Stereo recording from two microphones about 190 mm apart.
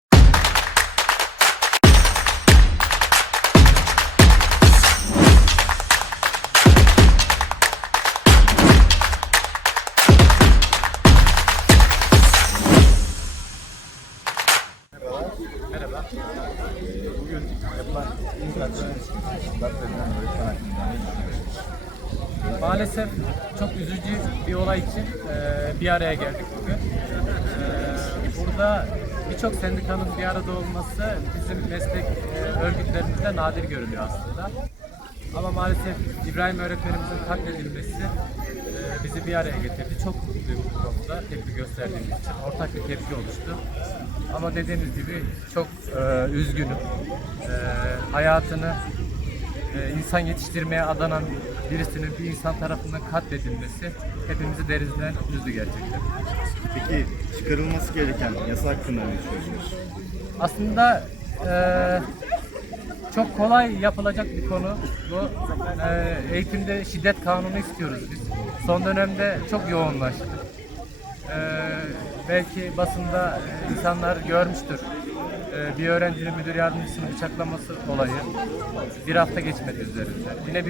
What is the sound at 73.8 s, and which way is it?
Speech, 10° right (ahead or behind).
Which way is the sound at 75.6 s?
5° right (ahead or behind).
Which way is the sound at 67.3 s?
10° right (ahead or behind).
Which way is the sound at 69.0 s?
10° right (ahead or behind).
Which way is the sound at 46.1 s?
10° right (ahead or behind).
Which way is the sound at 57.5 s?
55° right (ahead or behind).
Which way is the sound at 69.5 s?
10° left (ahead or behind).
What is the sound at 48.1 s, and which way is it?
Speech, 10° right (ahead or behind).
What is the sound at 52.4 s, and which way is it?
A man's voice, 5° right (ahead or behind).